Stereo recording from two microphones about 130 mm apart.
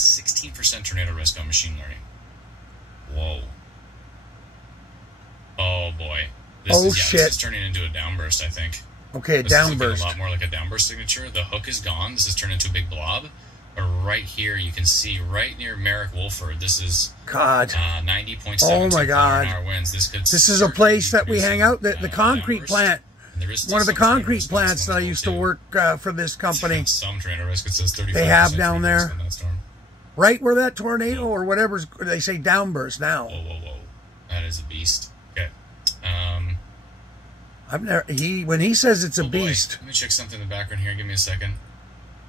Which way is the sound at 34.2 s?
5° right (ahead or behind).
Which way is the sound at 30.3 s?
20° right (ahead or behind).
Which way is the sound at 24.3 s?
30° right (ahead or behind).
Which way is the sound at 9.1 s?
20° right (ahead or behind).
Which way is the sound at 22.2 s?
15° right (ahead or behind).